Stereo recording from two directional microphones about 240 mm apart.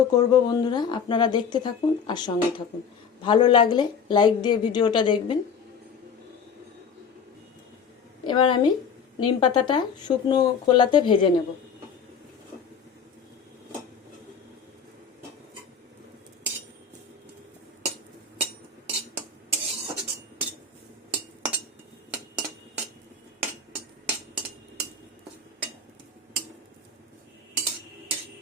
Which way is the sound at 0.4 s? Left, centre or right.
Centre.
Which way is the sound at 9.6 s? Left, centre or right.
Centre.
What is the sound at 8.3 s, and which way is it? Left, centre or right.
A woman's voice, centre.